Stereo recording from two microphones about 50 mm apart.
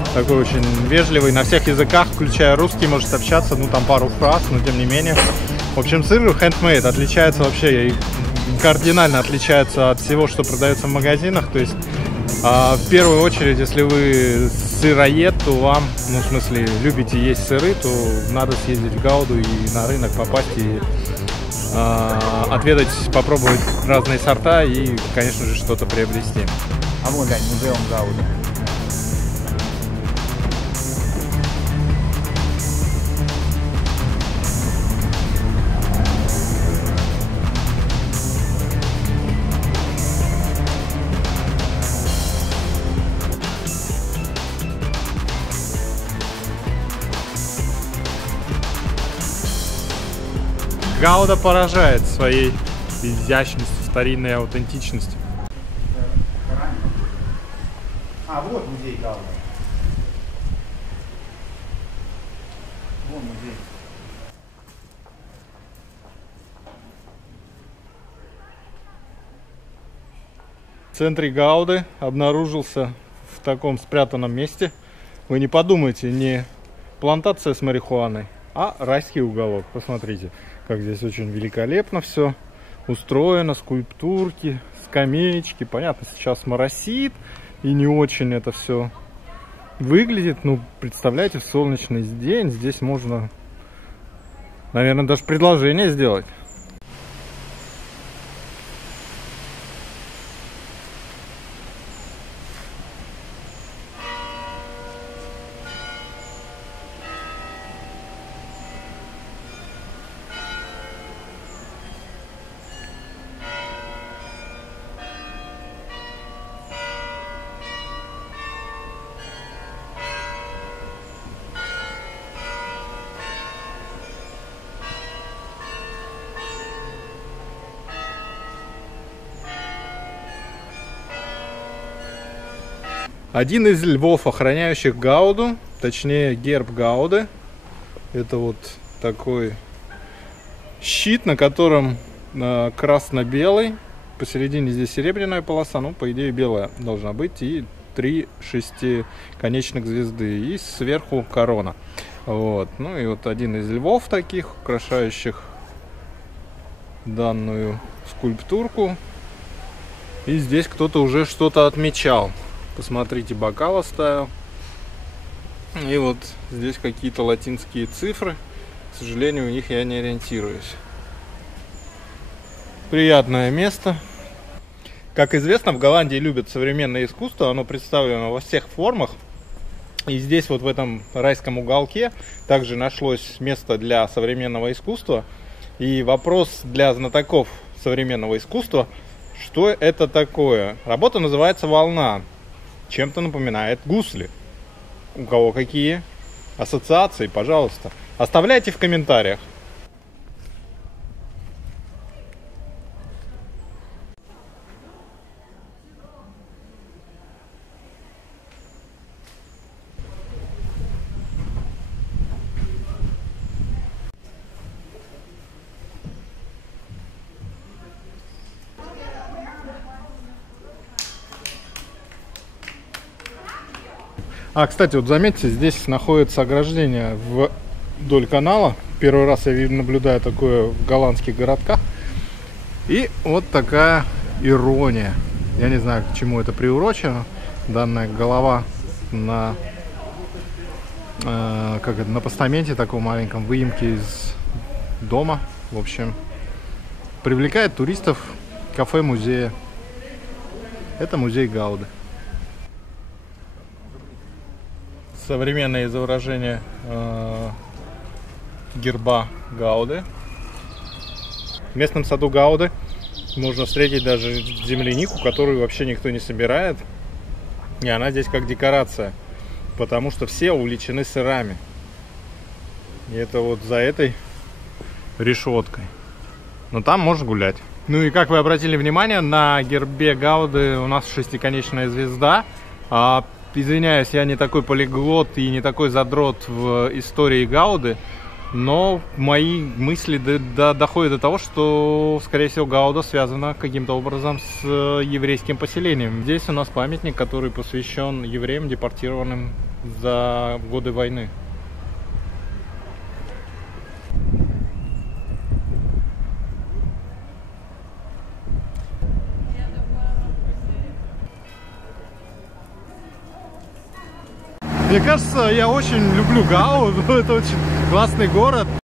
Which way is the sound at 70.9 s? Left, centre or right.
Centre.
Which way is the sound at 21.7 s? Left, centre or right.
Centre.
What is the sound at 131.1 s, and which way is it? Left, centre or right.
Church bell, right.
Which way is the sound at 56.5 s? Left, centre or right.
Right.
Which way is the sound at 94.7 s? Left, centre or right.
Right.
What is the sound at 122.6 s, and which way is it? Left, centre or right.
Church bell, centre.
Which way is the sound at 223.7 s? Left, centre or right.
Left.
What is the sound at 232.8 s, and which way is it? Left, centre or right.
A man's voice, centre.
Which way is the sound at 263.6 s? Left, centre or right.
Centre.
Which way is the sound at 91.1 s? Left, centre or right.
Right.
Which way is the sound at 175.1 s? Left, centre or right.
Centre.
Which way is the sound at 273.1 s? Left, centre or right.
Left.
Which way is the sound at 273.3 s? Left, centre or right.
Left.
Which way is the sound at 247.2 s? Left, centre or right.
Centre.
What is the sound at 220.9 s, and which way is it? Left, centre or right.
Tap, right.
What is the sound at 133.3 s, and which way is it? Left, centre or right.
Speech, centre.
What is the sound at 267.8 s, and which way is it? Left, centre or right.
Speech, left.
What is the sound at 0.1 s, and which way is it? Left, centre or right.
Speech, centre.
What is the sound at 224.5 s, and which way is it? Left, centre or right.
Speech, centre.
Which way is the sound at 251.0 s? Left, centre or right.
Centre.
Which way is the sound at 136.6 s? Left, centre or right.
Centre.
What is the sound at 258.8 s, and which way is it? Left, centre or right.
Speech, left.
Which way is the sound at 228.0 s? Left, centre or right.
Centre.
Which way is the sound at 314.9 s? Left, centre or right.
Centre.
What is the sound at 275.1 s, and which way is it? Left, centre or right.
A man's voice, centre.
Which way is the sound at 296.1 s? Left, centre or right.
Left.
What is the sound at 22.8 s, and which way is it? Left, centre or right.
Speech, centre.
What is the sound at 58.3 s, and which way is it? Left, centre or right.
A man's voice, right.